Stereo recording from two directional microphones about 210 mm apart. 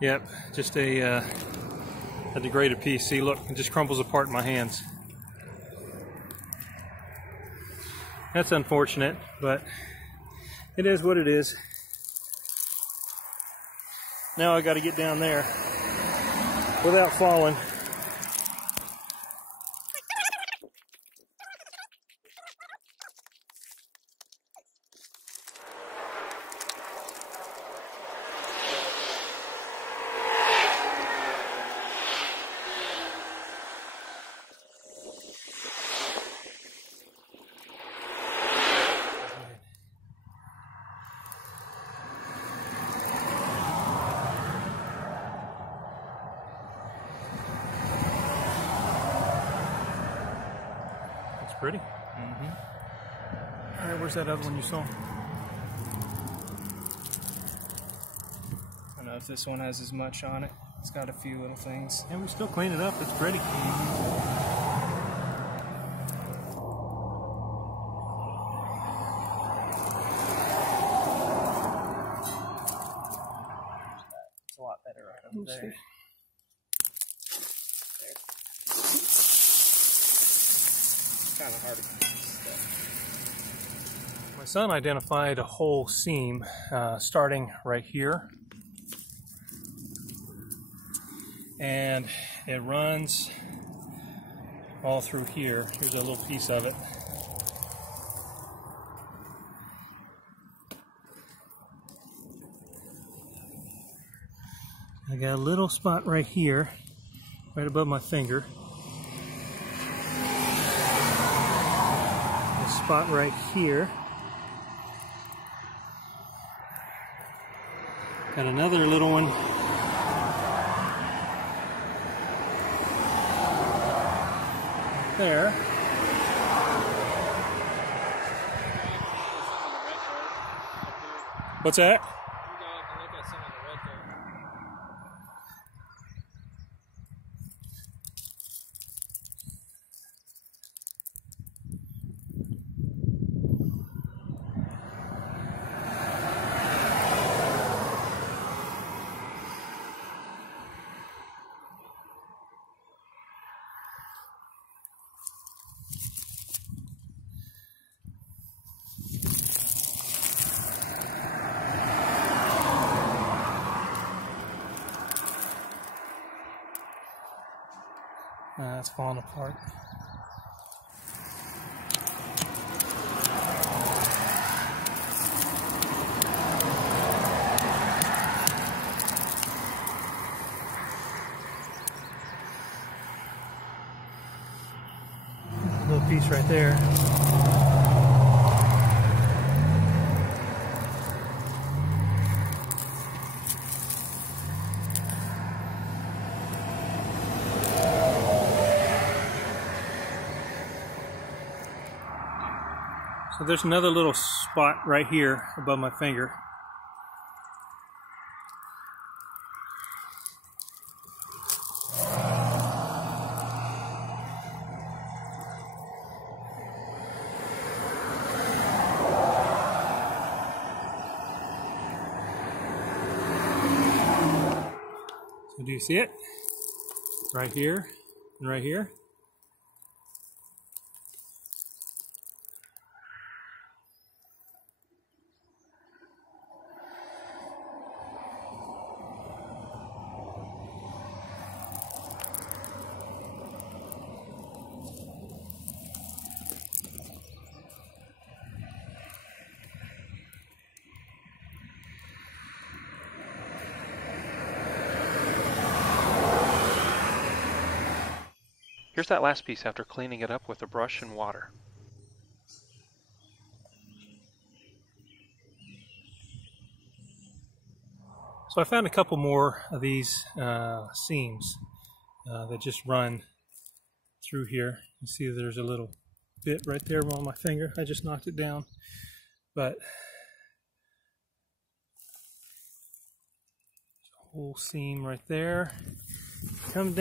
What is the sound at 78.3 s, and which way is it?
Crumpling, 15° right (ahead or behind).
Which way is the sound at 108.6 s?
40° left (ahead or behind).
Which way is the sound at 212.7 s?
20° right (ahead or behind).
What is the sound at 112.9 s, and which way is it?
A man's voice, 15° right (ahead or behind).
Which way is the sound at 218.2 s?
50° left (ahead or behind).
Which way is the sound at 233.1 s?
50° right (ahead or behind).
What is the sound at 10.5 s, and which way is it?
Speech, 10° left (ahead or behind).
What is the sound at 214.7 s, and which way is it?
Music, 30° right (ahead or behind).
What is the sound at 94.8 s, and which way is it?
Speech, 30° right (ahead or behind).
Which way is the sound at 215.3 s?
35° right (ahead or behind).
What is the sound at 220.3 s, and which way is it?
Vehicle, 30° right (ahead or behind).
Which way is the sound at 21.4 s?
5° right (ahead or behind).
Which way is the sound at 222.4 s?
50° left (ahead or behind).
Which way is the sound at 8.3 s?
10° left (ahead or behind).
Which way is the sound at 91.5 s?
35° right (ahead or behind).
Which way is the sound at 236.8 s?
50° right (ahead or behind).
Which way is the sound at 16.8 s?
20° left (ahead or behind).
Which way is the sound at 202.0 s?
25° right (ahead or behind).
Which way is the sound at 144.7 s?
50° left (ahead or behind).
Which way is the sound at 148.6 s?
40° right (ahead or behind).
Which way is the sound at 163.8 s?
35° right (ahead or behind).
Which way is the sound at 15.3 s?
45° right (ahead or behind).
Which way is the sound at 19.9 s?
Centre (ahead or behind).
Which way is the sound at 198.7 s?
50° right (ahead or behind).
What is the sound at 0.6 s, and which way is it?
Speech, 5° left (ahead or behind).